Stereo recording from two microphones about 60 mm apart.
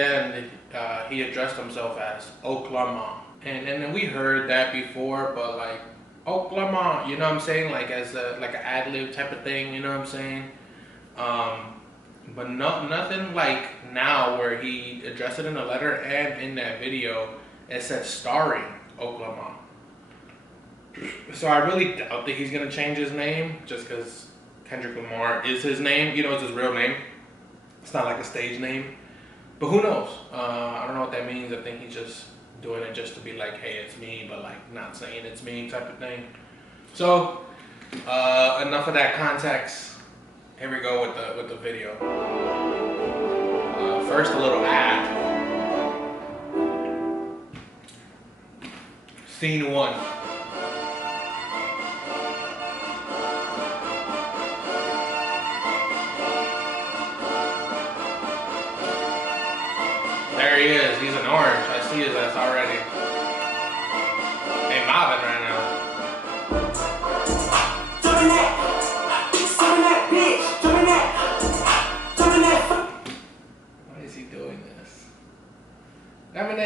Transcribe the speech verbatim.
And uh, he addressed himself as Oklahoma. And and we heard that before, but like Oklahoma, you know what I'm saying? Like as a like an ad-lib type of thing, you know what I'm saying? Um, but no, nothing like now where he addressed it in a letter, and in that video it said starring Oklahoma. So I really doubt that he's gonna change his name just because Kendrick Lamar is his name. You know, it's his real name. It's not like a stage name. But who knows? Uh, I don't know what that means. I think he's just doing it just to be like, hey, it's me, but like not saying it's me type of thing. So uh, enough of that context. Here we go with the with the video. Uh, first, a little ad. Scene one. There he is. He's an orange. I see his ass already. They mobbing right now. Doing that. Doing that, bitch. Doing that. Doing that. Why is he doing this? I mean,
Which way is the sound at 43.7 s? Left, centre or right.
Centre.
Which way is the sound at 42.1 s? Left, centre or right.
Left.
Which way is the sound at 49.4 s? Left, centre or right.
Centre.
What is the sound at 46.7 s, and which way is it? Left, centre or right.
Music, centre.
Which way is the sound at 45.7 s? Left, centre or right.
Right.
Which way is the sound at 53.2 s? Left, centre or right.
Left.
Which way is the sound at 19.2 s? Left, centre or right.
Centre.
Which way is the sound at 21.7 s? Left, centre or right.
Centre.